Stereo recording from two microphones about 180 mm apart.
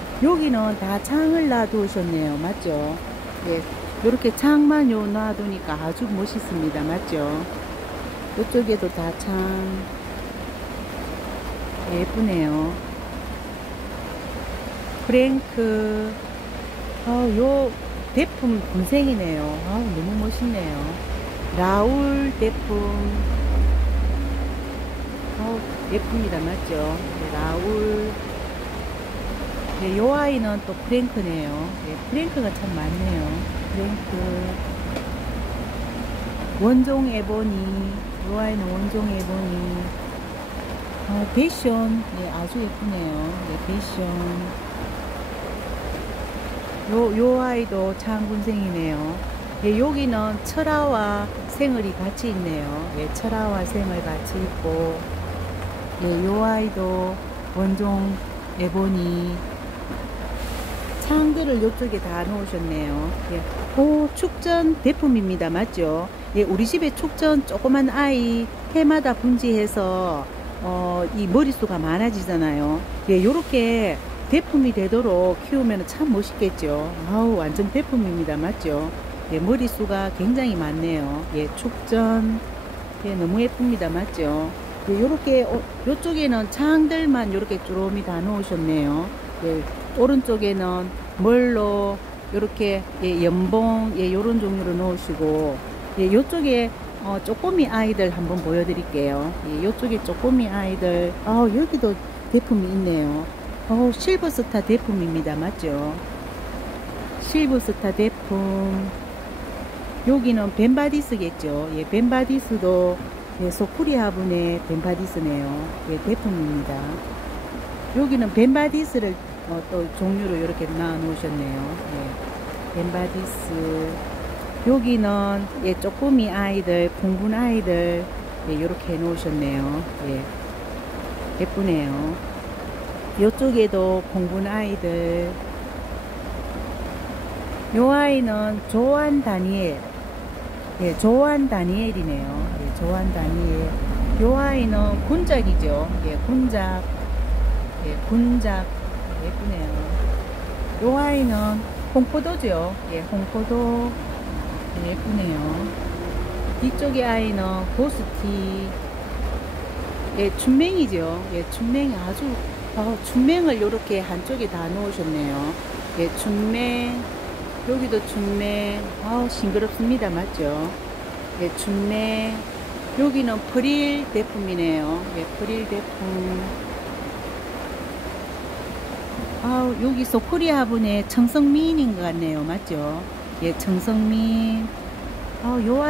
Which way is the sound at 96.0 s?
10° left (ahead or behind).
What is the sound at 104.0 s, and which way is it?
Speech, centre (ahead or behind).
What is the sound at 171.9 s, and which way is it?
Speech, 5° right (ahead or behind).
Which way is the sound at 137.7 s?
10° left (ahead or behind).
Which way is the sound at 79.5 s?
Centre (ahead or behind).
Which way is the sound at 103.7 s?
15° left (ahead or behind).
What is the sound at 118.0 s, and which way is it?
Speech, 10° left (ahead or behind).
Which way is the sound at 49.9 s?
Centre (ahead or behind).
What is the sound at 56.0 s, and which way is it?
Speech, 15° left (ahead or behind).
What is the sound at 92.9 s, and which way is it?
Speech, 5° right (ahead or behind).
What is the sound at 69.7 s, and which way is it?
Speech, 5° left (ahead or behind).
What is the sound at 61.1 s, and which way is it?
Speech, 25° left (ahead or behind).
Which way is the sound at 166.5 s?
Centre (ahead or behind).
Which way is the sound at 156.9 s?
5° left (ahead or behind).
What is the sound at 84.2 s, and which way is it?
Speech, 5° left (ahead or behind).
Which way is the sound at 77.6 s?
5° right (ahead or behind).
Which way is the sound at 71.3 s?
5° left (ahead or behind).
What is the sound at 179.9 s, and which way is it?
Speech, centre (ahead or behind).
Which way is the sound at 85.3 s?
15° left (ahead or behind).